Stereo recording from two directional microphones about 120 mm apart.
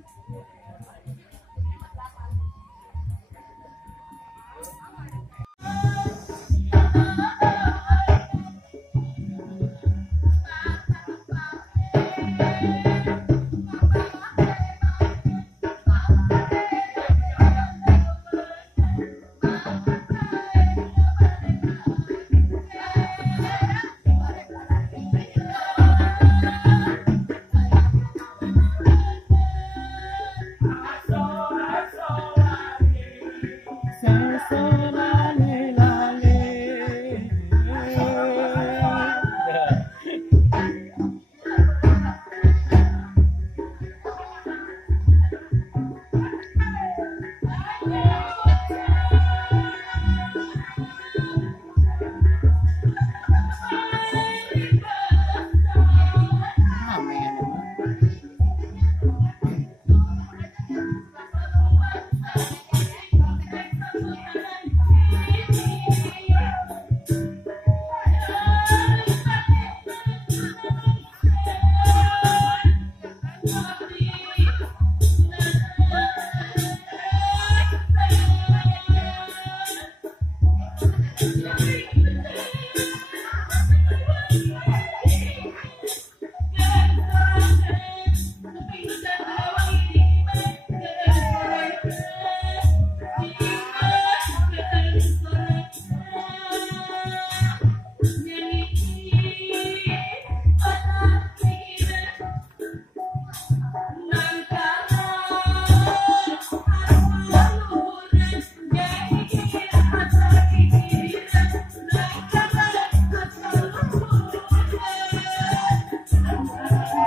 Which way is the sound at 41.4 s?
10° left (ahead or behind).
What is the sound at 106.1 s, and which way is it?
Music, 15° left (ahead or behind).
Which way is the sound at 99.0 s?
5° left (ahead or behind).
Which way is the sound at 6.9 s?
10° left (ahead or behind).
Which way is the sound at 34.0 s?
90° left.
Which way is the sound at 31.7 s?
10° left (ahead or behind).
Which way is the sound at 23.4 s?
5° left (ahead or behind).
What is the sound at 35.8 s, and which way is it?
Music, 90° left.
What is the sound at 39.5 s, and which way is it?
Music, 90° left.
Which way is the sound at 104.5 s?
25° left (ahead or behind).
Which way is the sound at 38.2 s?
90° left.